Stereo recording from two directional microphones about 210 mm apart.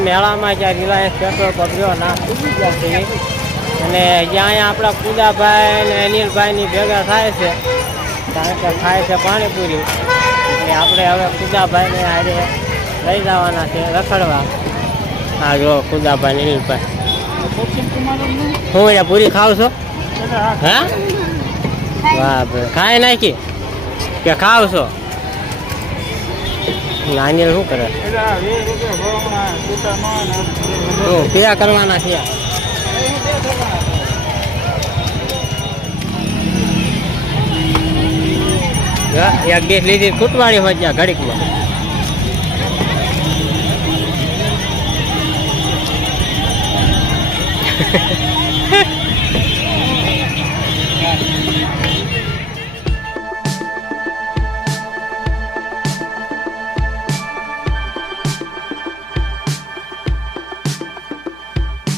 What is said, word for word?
મેળામાં જ્યાં Reliance petrol પકડ્યો ના પૂજી ગયા છે અને જ્યાં આપણા પૂજાભાઈ અને અનિલભાઈની ભેગા થાય છે કારણ કે ખાય છે પાણીપુરી એટલે આપણે હવે પૂજાભાઈને હારે લઈ જવાના છે રખડવા. હા જો પૂજાભાઈ અનિલભાઈ હું અહીંયા પૂરી ખાવ છો? હા વાહ ખાઈ નાખી કે ખાવ છો? નાની શું કરે ક્યાં કરવાના છે? એક ડીશ લીધી ખૂટવાડી હોય ત્યાં ઘડીકમાં.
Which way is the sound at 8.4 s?
15° right (ahead or behind).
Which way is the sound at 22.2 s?
10° left (ahead or behind).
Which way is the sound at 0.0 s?
5° right (ahead or behind).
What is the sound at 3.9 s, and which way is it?
Speech, 10° right (ahead or behind).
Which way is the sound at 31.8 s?
50° right (ahead or behind).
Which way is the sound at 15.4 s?
10° left (ahead or behind).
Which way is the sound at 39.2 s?
10° left (ahead or behind).